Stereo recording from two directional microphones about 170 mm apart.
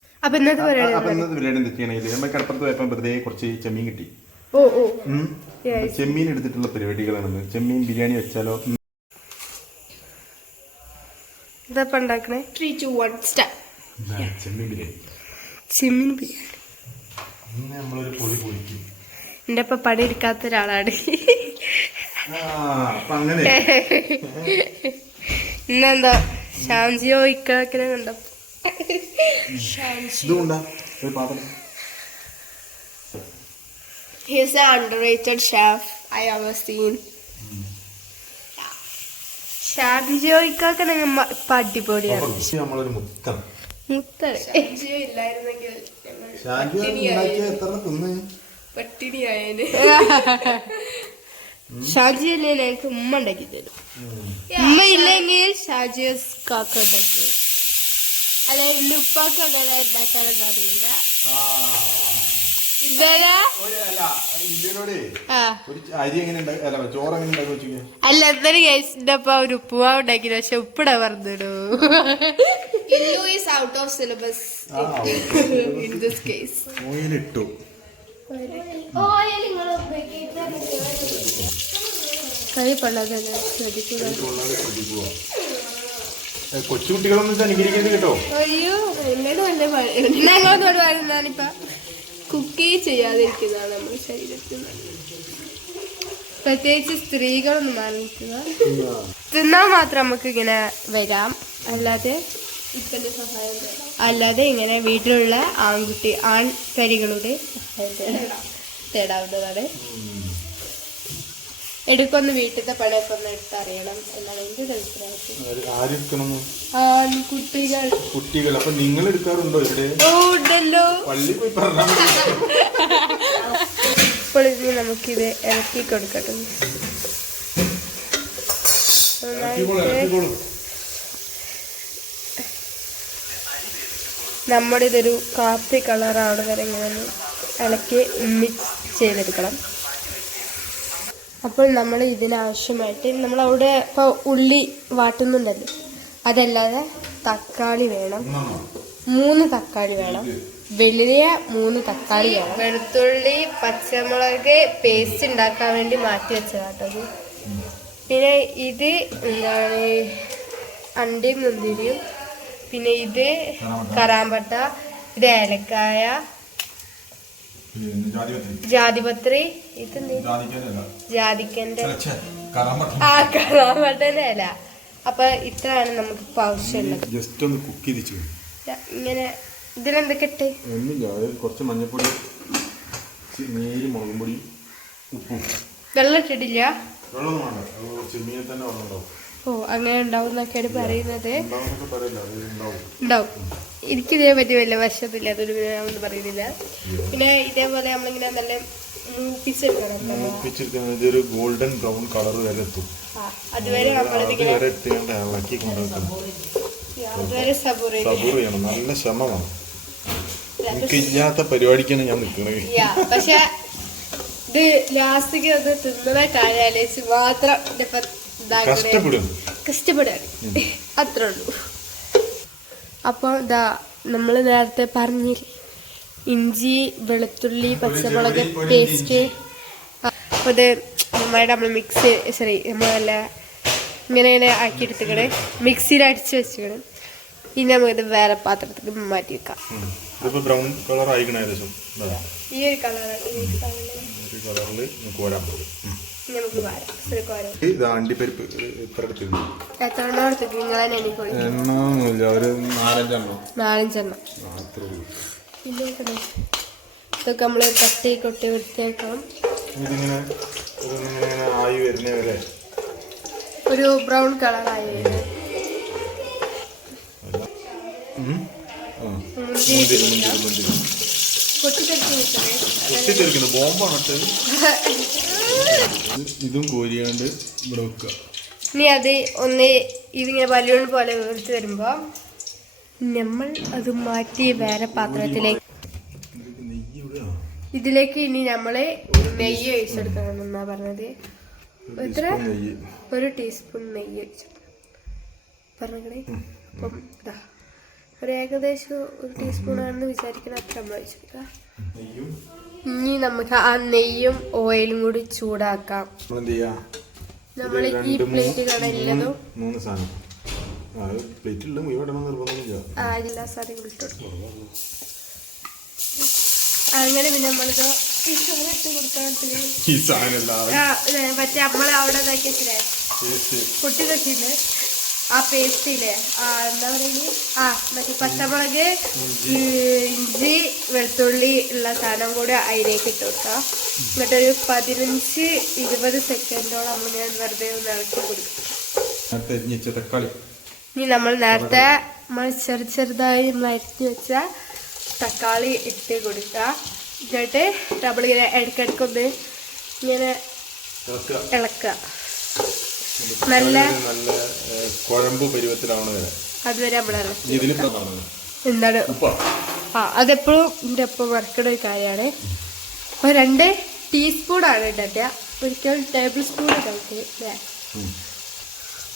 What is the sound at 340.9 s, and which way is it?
A woman's voice, 10° right (ahead or behind).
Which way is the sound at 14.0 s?
10° right (ahead or behind).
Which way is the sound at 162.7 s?
10° right (ahead or behind).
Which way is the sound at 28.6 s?
40° right (ahead or behind).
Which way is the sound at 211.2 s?
45° right (ahead or behind).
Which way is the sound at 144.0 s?
25° right (ahead or behind).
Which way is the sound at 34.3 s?
45° right (ahead or behind).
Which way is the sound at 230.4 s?
15° right (ahead or behind).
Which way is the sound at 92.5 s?
55° right (ahead or behind).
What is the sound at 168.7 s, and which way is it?
A woman's voice, 10° right (ahead or behind).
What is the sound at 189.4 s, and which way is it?
Speech, 25° right (ahead or behind).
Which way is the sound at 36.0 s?
70° right (ahead or behind).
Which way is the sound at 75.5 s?
55° right (ahead or behind).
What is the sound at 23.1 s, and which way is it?
Speech, 10° right (ahead or behind).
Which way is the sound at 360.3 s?
40° right (ahead or behind).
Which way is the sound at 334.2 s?
5° right (ahead or behind).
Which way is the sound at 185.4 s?
30° right (ahead or behind).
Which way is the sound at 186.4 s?
15° right (ahead or behind).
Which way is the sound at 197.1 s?
45° right (ahead or behind).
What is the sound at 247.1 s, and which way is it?
Speech, 10° right (ahead or behind).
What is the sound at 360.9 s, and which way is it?
Stir, 20° right (ahead or behind).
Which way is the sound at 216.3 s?
30° right (ahead or behind).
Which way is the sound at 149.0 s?
30° right (ahead or behind).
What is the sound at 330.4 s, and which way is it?
A woman's voice, 15° right (ahead or behind).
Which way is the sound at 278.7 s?
10° right (ahead or behind).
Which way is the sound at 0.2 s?
5° left (ahead or behind).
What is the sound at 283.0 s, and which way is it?
Speech, 15° right (ahead or behind).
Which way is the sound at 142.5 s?
35° right (ahead or behind).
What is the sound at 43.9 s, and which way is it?
A woman's voice, 55° right (ahead or behind).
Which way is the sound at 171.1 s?
10° right (ahead or behind).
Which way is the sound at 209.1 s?
45° right (ahead or behind).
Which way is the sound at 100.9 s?
25° right (ahead or behind).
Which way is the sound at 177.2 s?
60° right (ahead or behind).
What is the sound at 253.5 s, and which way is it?
Speech, 25° right (ahead or behind).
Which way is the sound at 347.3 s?
5° right (ahead or behind).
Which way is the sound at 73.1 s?
65° right (ahead or behind).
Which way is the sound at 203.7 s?
35° right (ahead or behind).